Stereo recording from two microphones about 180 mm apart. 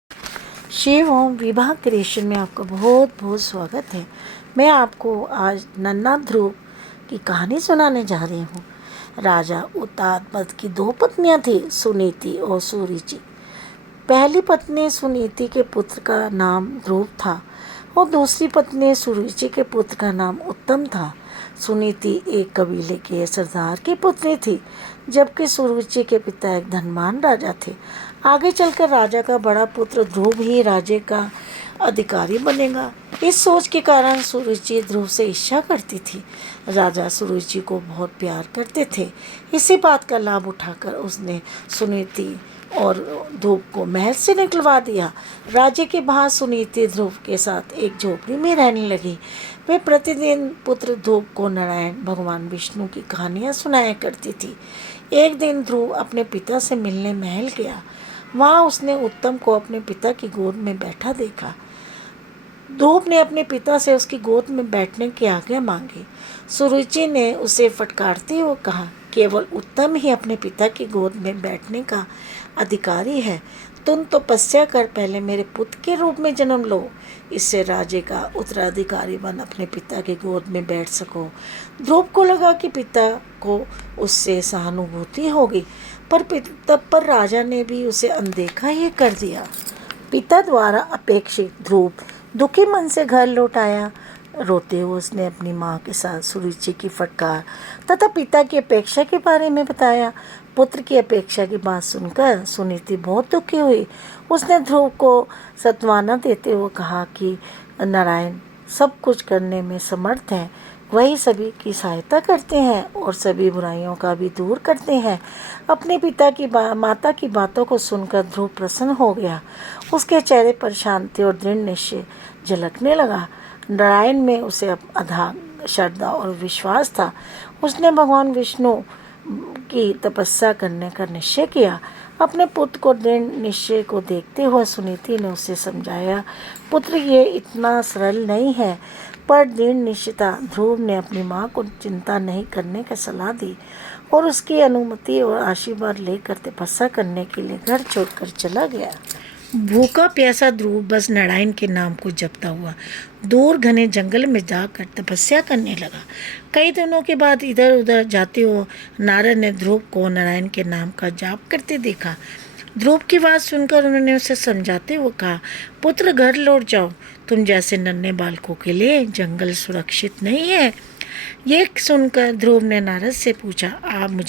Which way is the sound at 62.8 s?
30° right (ahead or behind).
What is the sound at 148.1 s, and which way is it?
Speech, 25° right (ahead or behind).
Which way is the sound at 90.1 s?
20° right (ahead or behind).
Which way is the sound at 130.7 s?
10° right (ahead or behind).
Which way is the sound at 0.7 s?
30° right (ahead or behind).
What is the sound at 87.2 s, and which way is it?
Speech, 35° right (ahead or behind).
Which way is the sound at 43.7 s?
30° right (ahead or behind).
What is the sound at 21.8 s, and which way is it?
A woman's voice, 30° right (ahead or behind).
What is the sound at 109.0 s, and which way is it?
Speech, 10° right (ahead or behind).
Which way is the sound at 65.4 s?
30° right (ahead or behind).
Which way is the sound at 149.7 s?
50° right (ahead or behind).